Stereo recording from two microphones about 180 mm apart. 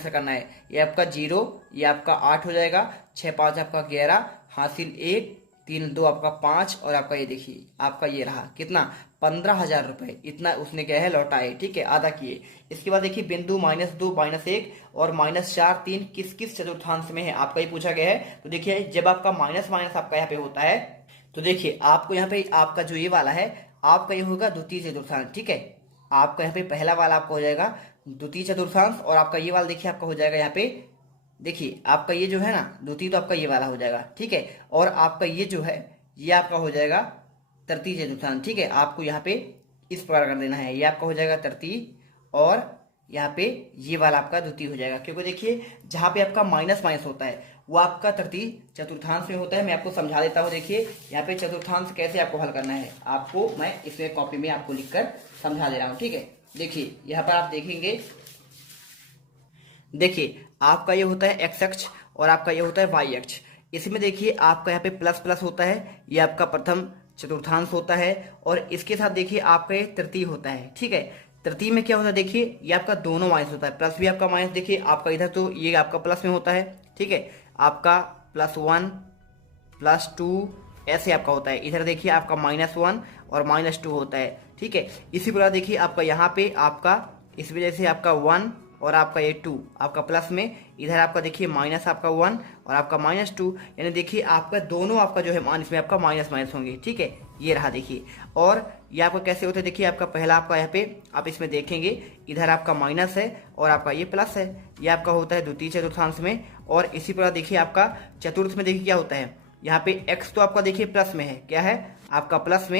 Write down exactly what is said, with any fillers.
ऐसा करना है, ये आपका जीरो, ये आपका आठ हो जाएगा, छः पाँच आपका ग्यारह, हासिल एक, तीन दो आपका पाँच, और आपका ये देखिए आपका ये रहा कितना पंद्रह हजार रुपए, इतना उसने क्या है लौटाए। ठीक है, आधा किए। इसके बाद देखिए बिंदु माइनस दो माइनस एक और माइनस चार तीन किस किस चतुर्थांश में है आपका ये पूछा गया है। तो देखिए जब आपका माइनस माइनस आपका यहाँ पे होता है तो देखिए आपको यहाँ पे आपका जो ये वाला है आपका ये होगा द्वितीय चतुर्थांश। ठीक है, आपका यहाँ पे पहला वाला आपका हो जाएगा द्वितीय चतुर्थांश, और आपका ये वाला देखिए आपका हो जाएगा यहाँ पे, देखिए आपका ये जो है ना द्वितीय तो आपका ये वाला हो जाएगा। ठीक है, और आपका ये जो है ये आपका हो जाएगा तृतीय चतुर्थांश। ठीक है, आपको यहाँ पे इस प्रकार कर देना है, ये आपका हो जाएगा तृतीय और यहाँ पे ये वाला आपका द्वितीय हो जाएगा, क्योंकि देखिए जहां पे आपका माइनस माइनस होता है वो आपका तृतीय चतुर्थांश में होता है। मैं आपको समझा देता हूँ। देखिए यहाँ पे चतुर्थांश कैसे आपको हल करना है, आपको मैं इसमें कॉपी में आपको लिखकर समझा दे रहा हूँ। ठीक है, देखिए यहाँ पर आप देखेंगे, देखिए आपका ये होता है एक्स अक्ष और आपका ये होता है वाई अक्ष। इसमें देखिए आपका यहाँ पे प्लस प्लस होता है, ये आपका प्रथम चतुर्थांश होता है, और इसके साथ देखिए आपका ये तृतीय होता है। ठीक है, तृतीय में क्या होता है, देखिए ये आपका दोनों माइनस होता है, प्लस भी आपका माइनस, देखिए आपका इधर तो ये आपका प्लस में होता है। ठीक है, आपका प्लस वन प्लस टू ऐसे आपका होता है, इधर देखिए आपका माइनस वन और माइनस टू होता है। ठीक है, इसी प्रकार देखिए आपका यहाँ पे आपका इस वजह से आपका वन और आपका ये टू आपका प्लस में, इधर आपका देखिए माइनस आपका वन और आपका माइनस टू, यानी देखिए आपका दोनों आपका जो है मान इसमें आपका माइनस माइनस होंगे। ठीक है, ये रहा देखिए, और ये आपका कैसे होता है, देखिए आपका पहला आपका यहाँ पे आप इसमें देखेंगे इधर आपका माइनस है और आपका ये प्लस है, ये आपका होता है द्वितीय चतुर्थांश में। और इसी प्रकार देखिए आपका चतुर्थ में देखिए क्या होता है, यहाँ पे एक्स तो आपका देखिए प्लस में है, क्या है आपका प्लस में,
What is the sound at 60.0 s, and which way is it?
Speech, 55° left (ahead or behind).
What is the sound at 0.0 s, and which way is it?
Speech, 55° left (ahead or behind).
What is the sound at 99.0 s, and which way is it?
Speech, 65° left (ahead or behind).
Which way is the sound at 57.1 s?
50° left (ahead or behind).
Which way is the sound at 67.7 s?
60° left (ahead or behind).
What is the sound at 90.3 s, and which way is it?
Speech, 60° left (ahead or behind).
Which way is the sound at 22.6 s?
55° left (ahead or behind).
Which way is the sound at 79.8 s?
60° left (ahead or behind).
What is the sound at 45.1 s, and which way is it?
Speech, 45° left (ahead or behind).